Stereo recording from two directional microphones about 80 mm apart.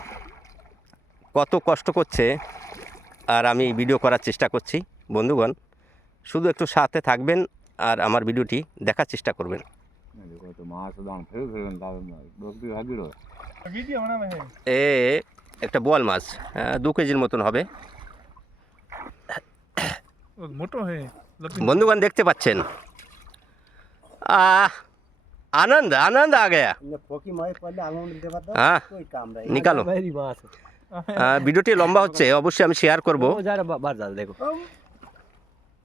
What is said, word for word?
কত কষ্ট করছে আর আমি ভিডিও করার চেষ্টা করছি। বন্ধুগণ শুধু একটু সাথে থাকবেন আর আমার ভিডিওটি দেখার চেষ্টা করবেন। এ একটা বোয়াল মাছ, দু কেজির মতন হবে। বন্ধুগণ দেখতে পাচ্ছেন, আহ आनंद आनंद आ गया। हाँ निकालो। ভিডিওটি লম্বা হচ্ছে, অবশ্যই আমি শেয়ার করব।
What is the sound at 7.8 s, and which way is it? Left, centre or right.
Speech, left.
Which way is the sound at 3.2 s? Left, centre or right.
Centre.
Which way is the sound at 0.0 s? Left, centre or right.
Left.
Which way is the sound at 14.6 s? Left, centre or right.
Centre.